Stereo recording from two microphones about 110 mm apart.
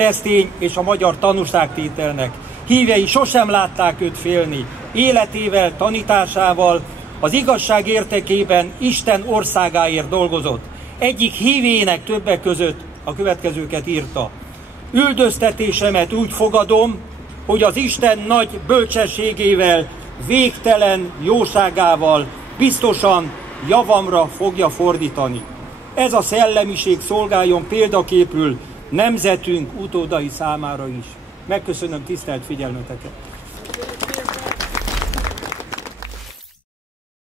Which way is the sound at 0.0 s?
15° right (ahead or behind).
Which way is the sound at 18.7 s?
15° right (ahead or behind).